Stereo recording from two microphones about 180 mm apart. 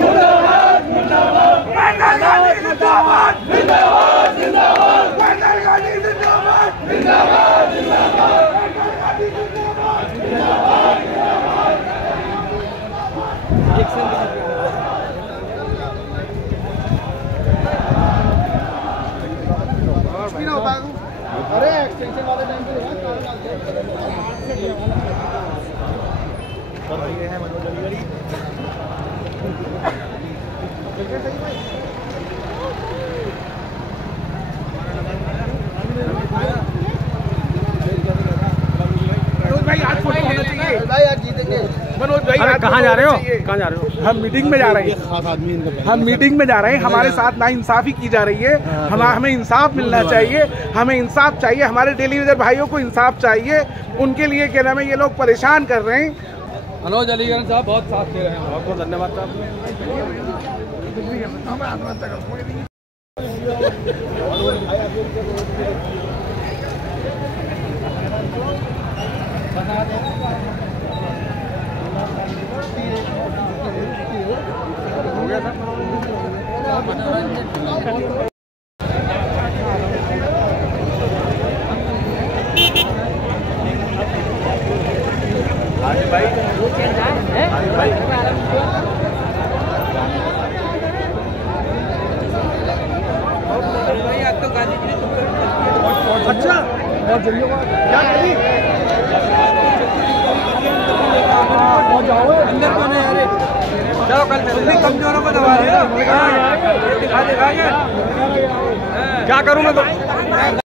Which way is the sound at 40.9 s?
20° right (ahead or behind).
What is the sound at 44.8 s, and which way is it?
Speech, 35° right (ahead or behind).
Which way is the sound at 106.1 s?
15° right (ahead or behind).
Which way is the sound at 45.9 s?
20° right (ahead or behind).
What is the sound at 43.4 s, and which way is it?
Speech, 10° left (ahead or behind).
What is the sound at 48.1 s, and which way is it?
Speech, 10° left (ahead or behind).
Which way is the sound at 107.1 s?
10° right (ahead or behind).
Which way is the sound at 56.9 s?
25° right (ahead or behind).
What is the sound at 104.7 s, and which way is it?
Speech, 15° right (ahead or behind).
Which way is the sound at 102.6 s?
25° right (ahead or behind).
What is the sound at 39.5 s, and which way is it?
Vehicle, 10° right (ahead or behind).